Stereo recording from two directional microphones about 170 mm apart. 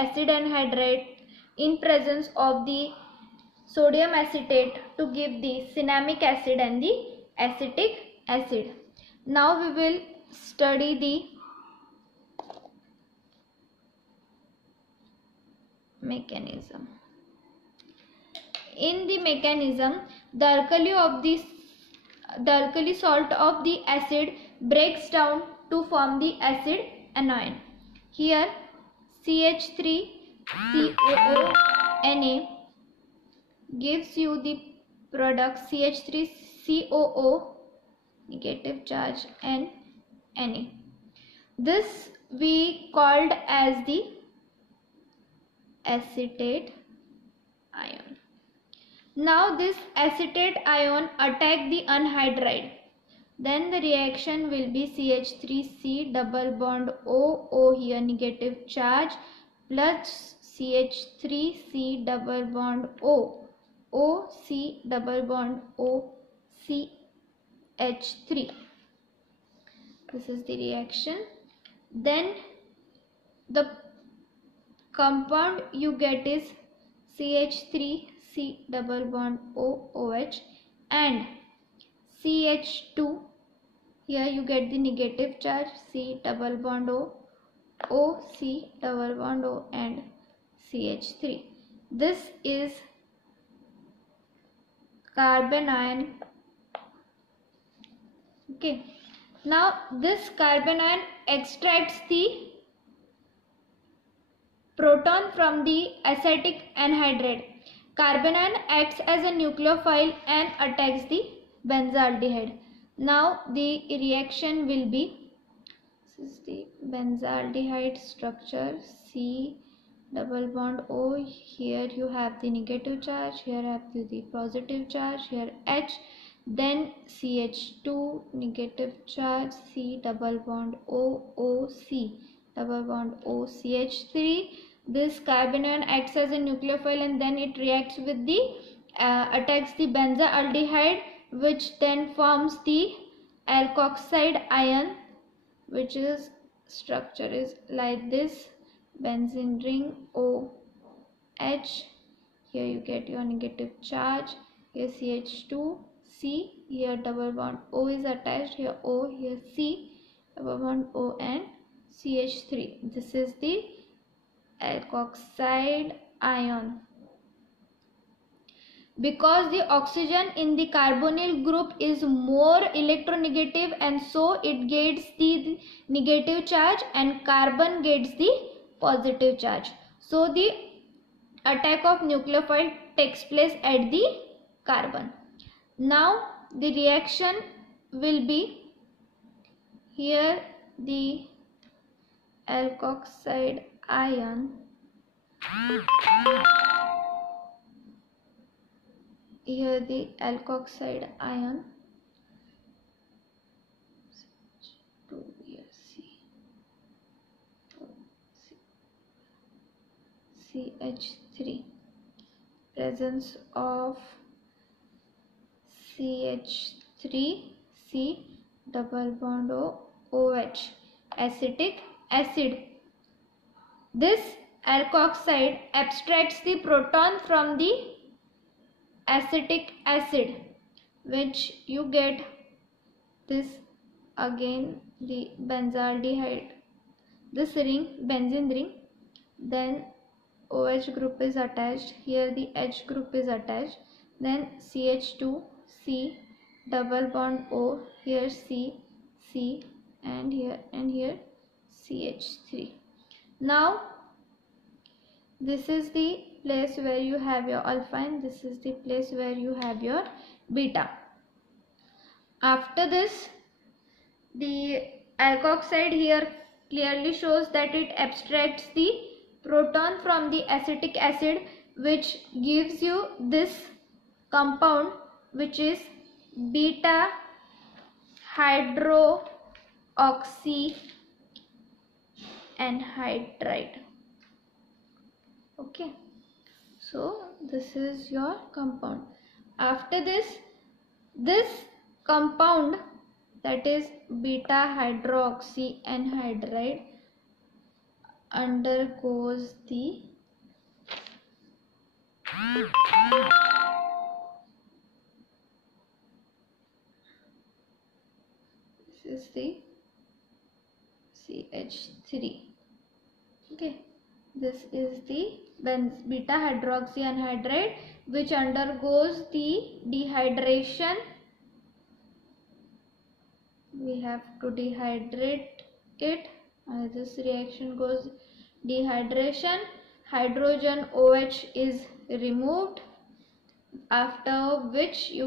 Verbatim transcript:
acid anhydride in presence of the sodium acetate to give the cinnamic acid and the acetic acid. Now we will study the mechanism. In the mechanism, the alkali of this the alkali salt of the acid breaks down to form the acid anion. Here C H three C O O N A gives you the product C H three C O O negative charge and Na. This we called as the acetate ion. Now this acetate ion attack the anhydride. Then the reaction will be C H three C double bond O O here negative charge plus C H three C double bond O O C double bond O C H three. This is the reaction. Then the compound you get is C H three C double bond O OH and C H two. Here you get the negative charge C double bond O O C double bond O and C H three. This is carbon ion. Okay. Now this carbon ion extracts the proton from the acetic anhydride. Carbon ion acts as a nucleophile and attacks the benzaldehyde. Now the reaction will be, this is the benzaldehyde structure C double bond O. Here you have the negative charge, here have the positive charge, here H, then C H two negative charge C double bond O O C double bond O C H three. This carbon ion acts as a nucleophile and then it reacts with the uh, attacks the benzaldehyde, which then forms the alkoxide ion, which is structure is like this, benzene ring O H. Here you get your negative charge, here C H two C, here double bond O is attached, here O, here C double bond O and C H three. This is the alkoxide ion. Because the oxygen in the carbonyl group is more electronegative, and so it gets the negative charge and carbon gets the positive charge. So the attack of nucleophile takes place at the carbon. Now the reaction will be, here the alkoxide ion, here the alkoxide ion, C H three, presence of C H three, C double bond O, OH, acetic acid. This alkoxide abstracts the proton from the acetic acid, which you get this again the benzaldehyde, this ring, benzene ring, then OH group is attached, here the H group is attached, then C H two, C double bond O, here C, C, and here and here C H three. Now this is the place where you have your alpha and this is the place where you have your beta. After this, the alkoxide here clearly shows that it abstracts the proton from the acetic acid, which gives you this compound, which is beta hydroxy anhydride. Okay, so this is your compound. After this, this compound, that is beta hydroxy anhydride, undergoes the this is the C H three. Okay, this is the beta hydroxy anhydride, which undergoes the dehydration. We have to dehydrate it. Uh, this reaction goes dehydration, hydrogen OH is removed, after which you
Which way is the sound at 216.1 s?
25° right (ahead or behind).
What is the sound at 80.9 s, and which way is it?
A woman's voice, 20° right (ahead or behind).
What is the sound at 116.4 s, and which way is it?
A woman's voice, 30° right (ahead or behind).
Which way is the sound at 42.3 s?
20° right (ahead or behind).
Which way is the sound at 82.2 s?
20° right (ahead or behind).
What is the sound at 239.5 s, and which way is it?
A woman's voice, 25° right (ahead or behind).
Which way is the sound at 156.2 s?
25° right (ahead or behind).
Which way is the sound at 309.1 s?
30° right (ahead or behind).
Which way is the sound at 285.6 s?
15° right (ahead or behind).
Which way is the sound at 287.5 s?
15° right (ahead or behind).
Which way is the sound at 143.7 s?
25° right (ahead or behind).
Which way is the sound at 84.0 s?
25° right (ahead or behind).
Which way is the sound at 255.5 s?
20° right (ahead or behind).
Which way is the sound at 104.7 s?
30° right (ahead or behind).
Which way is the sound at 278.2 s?
10° right (ahead or behind).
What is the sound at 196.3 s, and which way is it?
Music, 45° left (ahead or behind).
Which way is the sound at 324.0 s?
20° right (ahead or behind).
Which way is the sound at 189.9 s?
25° right (ahead or behind).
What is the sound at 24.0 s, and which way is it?
A woman's voice, 25° right (ahead or behind).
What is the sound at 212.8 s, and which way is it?
A woman's voice, 20° right (ahead or behind).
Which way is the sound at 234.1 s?
20° right (ahead or behind).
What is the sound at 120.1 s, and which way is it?
A woman's voice, 30° right (ahead or behind).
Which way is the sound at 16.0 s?
25° right (ahead or behind).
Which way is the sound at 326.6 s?
20° right (ahead or behind).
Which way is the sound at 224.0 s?
25° right (ahead or behind).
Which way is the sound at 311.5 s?
25° right (ahead or behind).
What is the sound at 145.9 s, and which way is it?
A woman's voice, 20° right (ahead or behind).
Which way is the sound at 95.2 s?
25° right (ahead or behind).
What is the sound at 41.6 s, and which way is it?
A woman's voice, 5° right (ahead or behind).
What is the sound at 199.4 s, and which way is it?
A woman's voice, 15° right (ahead or behind).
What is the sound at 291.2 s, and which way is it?
A woman's voice, 25° right (ahead or behind).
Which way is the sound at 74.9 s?
30° right (ahead or behind).